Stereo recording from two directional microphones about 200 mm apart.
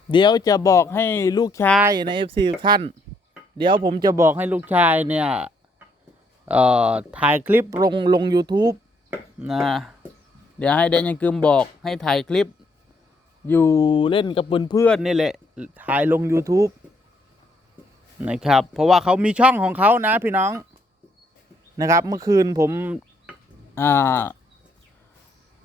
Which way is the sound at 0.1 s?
20° left (ahead or behind).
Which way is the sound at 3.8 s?
20° right (ahead or behind).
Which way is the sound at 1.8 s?
20° right (ahead or behind).